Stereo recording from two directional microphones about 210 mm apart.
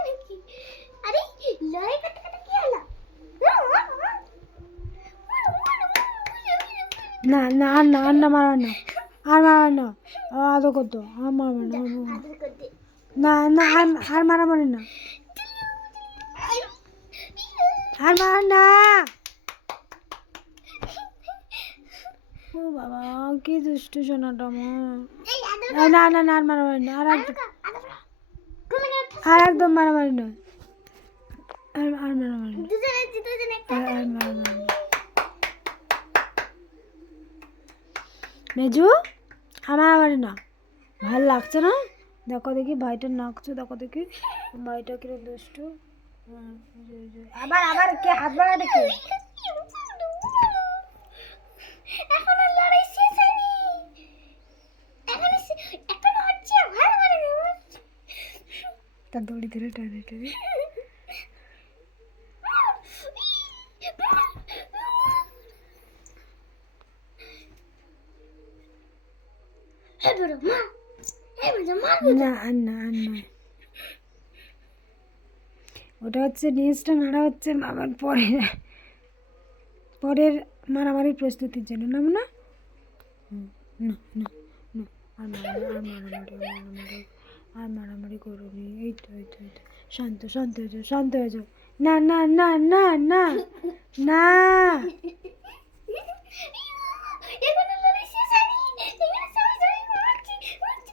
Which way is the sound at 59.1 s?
5° left (ahead or behind).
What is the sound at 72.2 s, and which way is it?
A woman's voice, 10° left (ahead or behind).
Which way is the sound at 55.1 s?
45° left (ahead or behind).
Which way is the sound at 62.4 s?
50° left (ahead or behind).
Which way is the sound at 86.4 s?
45° left (ahead or behind).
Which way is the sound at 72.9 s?
50° left (ahead or behind).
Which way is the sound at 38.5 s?
20° left (ahead or behind).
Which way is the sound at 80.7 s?
5° left (ahead or behind).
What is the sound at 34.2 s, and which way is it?
Clapping, 40° left (ahead or behind).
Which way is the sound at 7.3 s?
10° left (ahead or behind).